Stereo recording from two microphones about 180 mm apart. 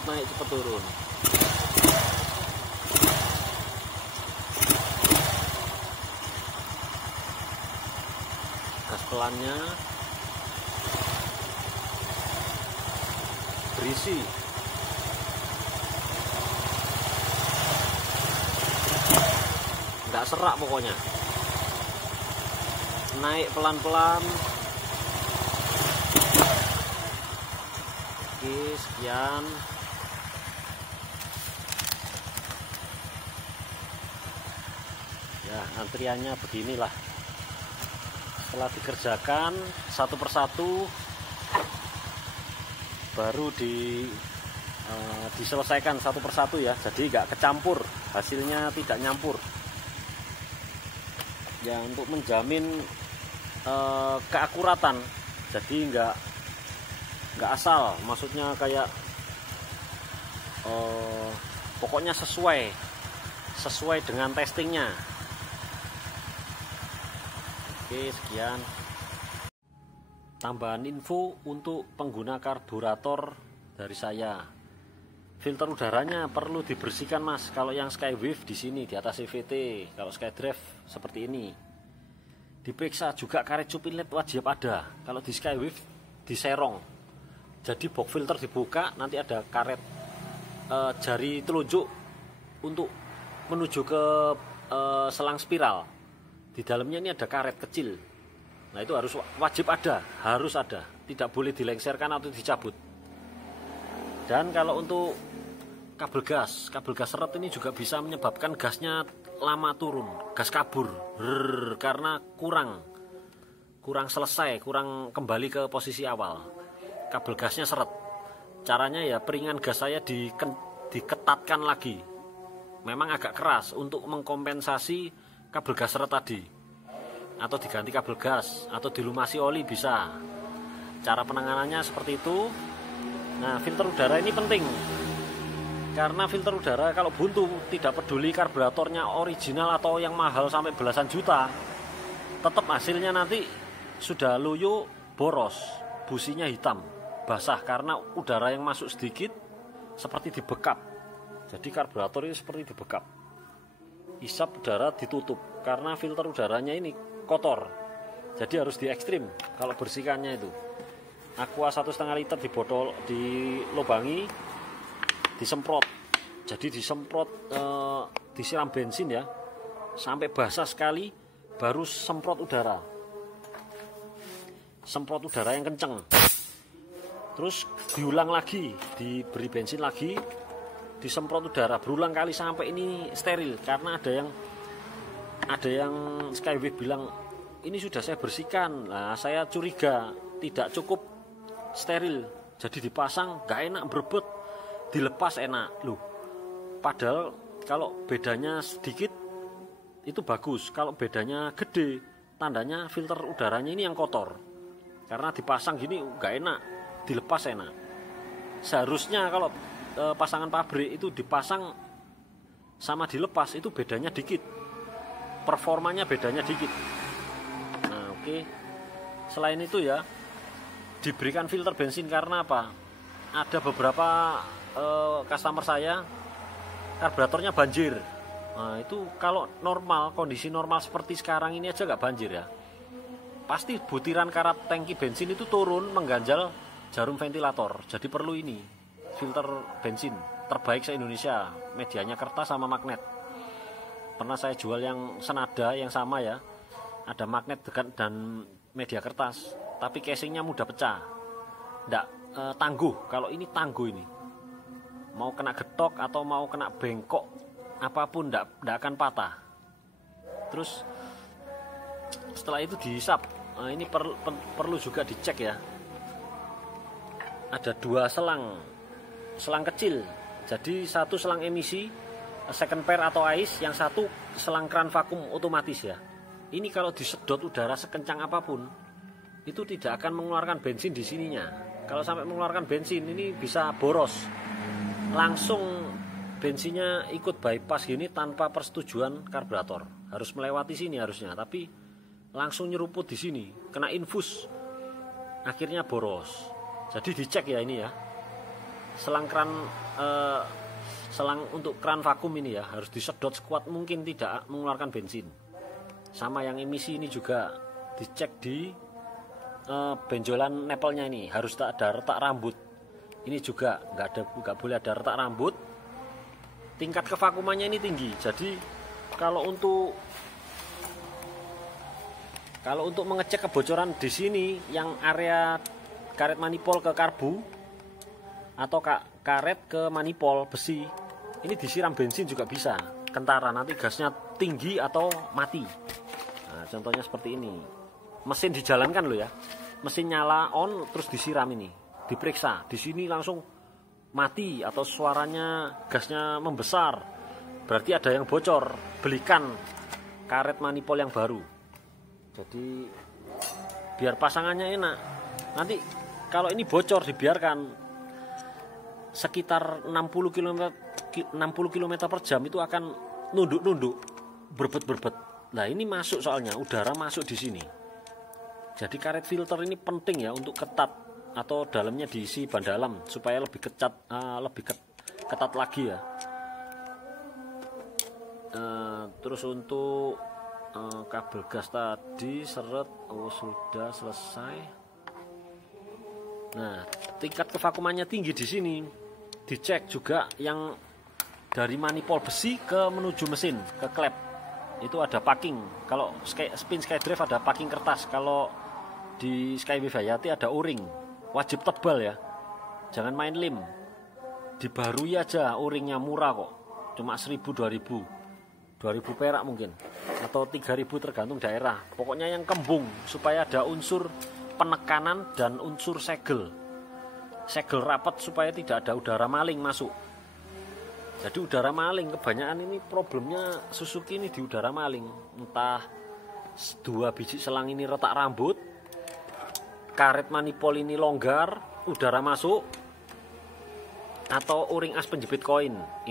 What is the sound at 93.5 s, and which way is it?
Speech, centre (ahead or behind).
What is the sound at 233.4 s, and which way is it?
A man's voice, centre (ahead or behind).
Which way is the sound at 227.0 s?
Centre (ahead or behind).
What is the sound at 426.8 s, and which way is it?
Speech, 5° right (ahead or behind).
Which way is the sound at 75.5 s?
5° right (ahead or behind).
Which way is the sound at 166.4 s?
Centre (ahead or behind).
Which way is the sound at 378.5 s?
5° right (ahead or behind).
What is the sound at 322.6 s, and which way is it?
A man's voice, 5° right (ahead or behind).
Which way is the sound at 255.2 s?
Centre (ahead or behind).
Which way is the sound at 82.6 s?
Centre (ahead or behind).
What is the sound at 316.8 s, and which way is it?
A man's voice, centre (ahead or behind).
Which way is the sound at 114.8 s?
5° right (ahead or behind).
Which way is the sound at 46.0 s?
15° left (ahead or behind).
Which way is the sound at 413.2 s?
Centre (ahead or behind).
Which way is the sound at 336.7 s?
10° right (ahead or behind).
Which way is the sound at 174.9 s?
Centre (ahead or behind).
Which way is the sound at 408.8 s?
15° left (ahead or behind).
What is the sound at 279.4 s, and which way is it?
Speech, 5° right (ahead or behind).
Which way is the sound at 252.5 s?
Centre (ahead or behind).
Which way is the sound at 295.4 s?
5° right (ahead or behind).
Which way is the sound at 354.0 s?
5° right (ahead or behind).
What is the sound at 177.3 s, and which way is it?
Speech, centre (ahead or behind).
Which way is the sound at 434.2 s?
Centre (ahead or behind).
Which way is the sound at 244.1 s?
Centre (ahead or behind).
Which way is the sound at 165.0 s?
5° left (ahead or behind).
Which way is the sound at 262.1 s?
Centre (ahead or behind).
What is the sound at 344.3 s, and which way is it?
Speech, 10° right (ahead or behind).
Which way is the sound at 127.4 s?
Centre (ahead or behind).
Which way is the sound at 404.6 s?
Centre (ahead or behind).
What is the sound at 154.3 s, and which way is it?
A man's voice, centre (ahead or behind).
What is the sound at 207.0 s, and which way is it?
Speech, centre (ahead or behind).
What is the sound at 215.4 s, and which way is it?
Speech, centre (ahead or behind).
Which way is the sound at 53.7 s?
5° left (ahead or behind).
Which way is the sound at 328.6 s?
5° right (ahead or behind).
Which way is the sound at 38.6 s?
5° left (ahead or behind).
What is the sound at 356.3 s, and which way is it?
Speech, centre (ahead or behind).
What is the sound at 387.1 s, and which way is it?
A man's voice, centre (ahead or behind).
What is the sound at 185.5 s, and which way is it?
A man's voice, centre (ahead or behind).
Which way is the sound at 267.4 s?
Centre (ahead or behind).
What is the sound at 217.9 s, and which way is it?
Music, 10° right (ahead or behind).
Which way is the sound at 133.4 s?
5° left (ahead or behind).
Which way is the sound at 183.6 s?
Centre (ahead or behind).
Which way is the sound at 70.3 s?
Centre (ahead or behind).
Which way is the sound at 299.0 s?
5° right (ahead or behind).